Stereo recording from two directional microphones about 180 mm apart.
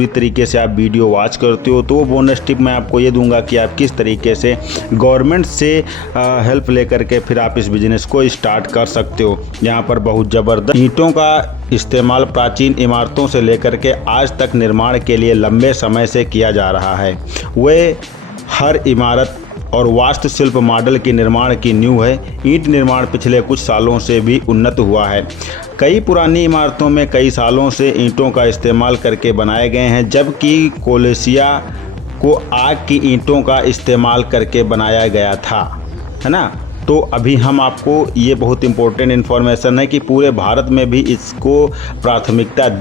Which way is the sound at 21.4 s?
40° left (ahead or behind).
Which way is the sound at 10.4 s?
30° left (ahead or behind).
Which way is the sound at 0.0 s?
45° left (ahead or behind).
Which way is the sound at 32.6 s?
40° left (ahead or behind).